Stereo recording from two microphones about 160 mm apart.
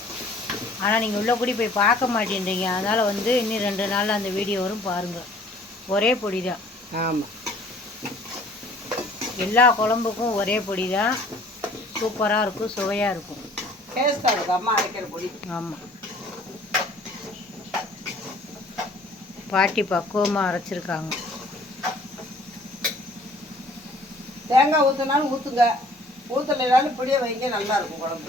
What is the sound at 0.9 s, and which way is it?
Speech, 10° left (ahead or behind).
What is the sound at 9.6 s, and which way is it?
Speech, 15° left (ahead or behind).